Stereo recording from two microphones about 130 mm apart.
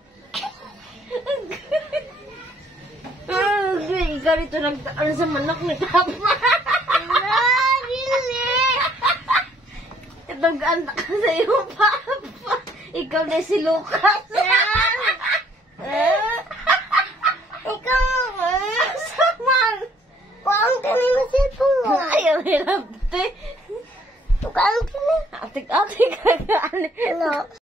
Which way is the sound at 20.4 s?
20° left (ahead or behind).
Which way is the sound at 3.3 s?
5° right (ahead or behind).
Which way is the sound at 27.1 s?
Centre (ahead or behind).